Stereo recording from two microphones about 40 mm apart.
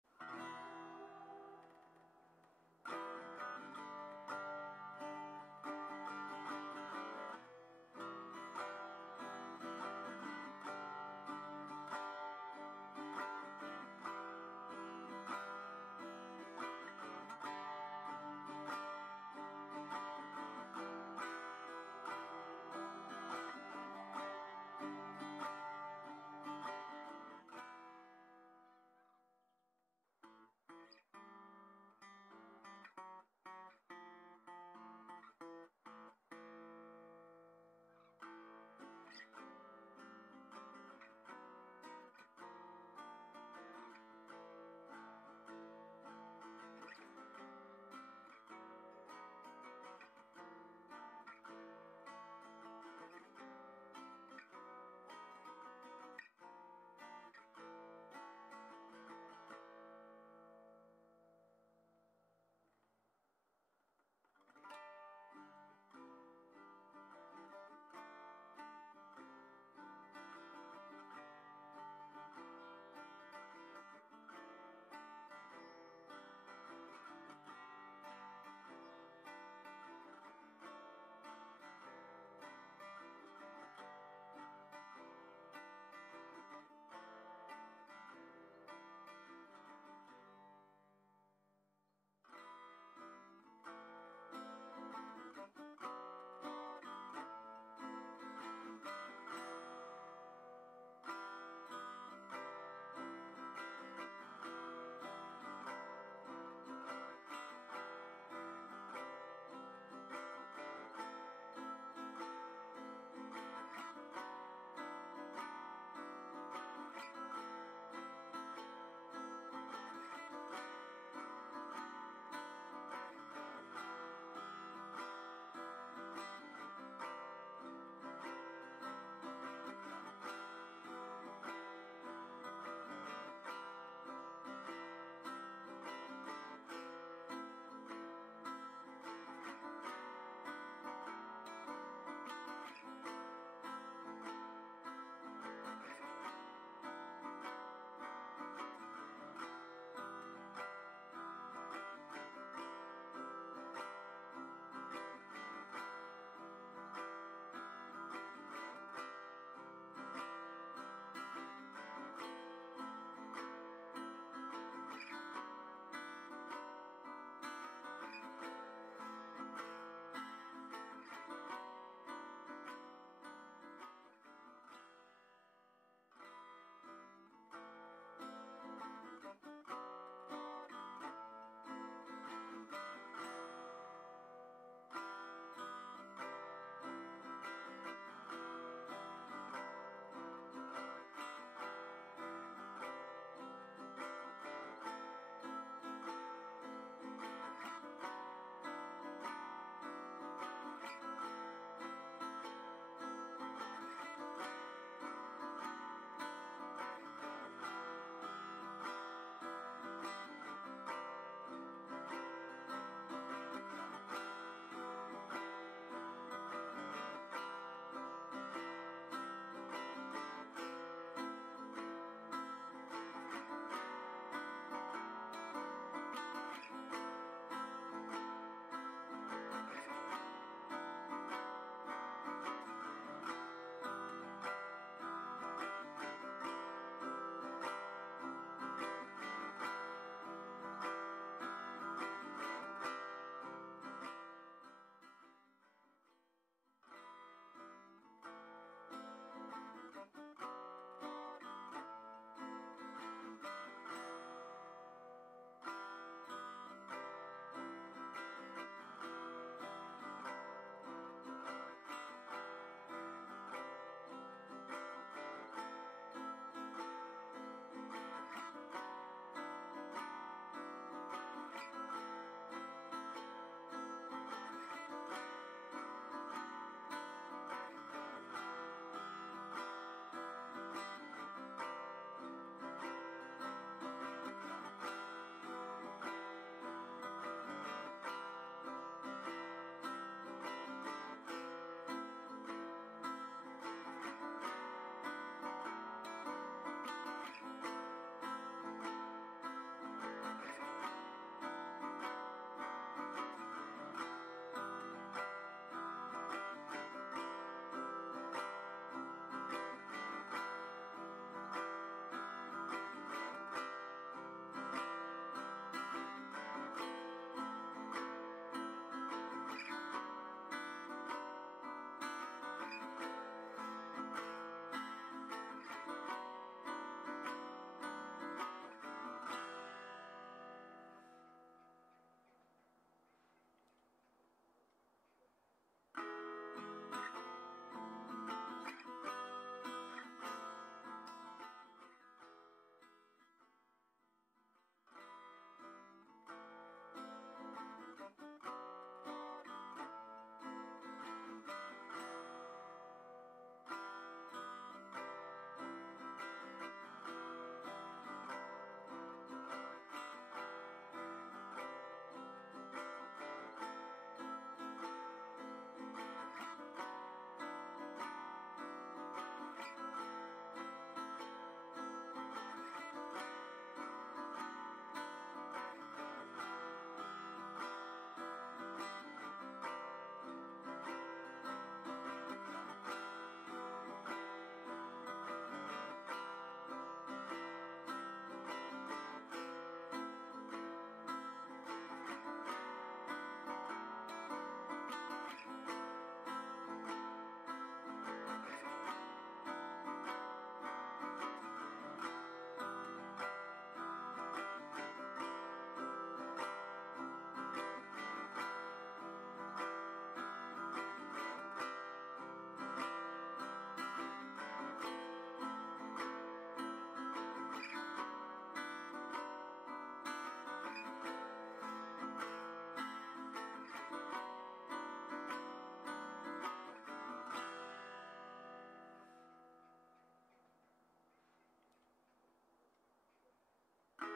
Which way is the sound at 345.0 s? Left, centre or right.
Left.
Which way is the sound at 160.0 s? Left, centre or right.
Left.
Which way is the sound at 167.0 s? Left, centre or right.
Centre.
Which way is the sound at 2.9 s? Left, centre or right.
Left.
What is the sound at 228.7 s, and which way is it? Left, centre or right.
Music, left.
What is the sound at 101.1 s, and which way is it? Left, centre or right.
Music, left.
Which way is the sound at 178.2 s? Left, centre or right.
Left.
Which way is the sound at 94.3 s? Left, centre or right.
Left.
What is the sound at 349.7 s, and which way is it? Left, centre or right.
Music, left.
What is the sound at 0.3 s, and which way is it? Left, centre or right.
Music, left.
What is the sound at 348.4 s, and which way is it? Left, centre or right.
Music, left.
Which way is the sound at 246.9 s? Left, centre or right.
Left.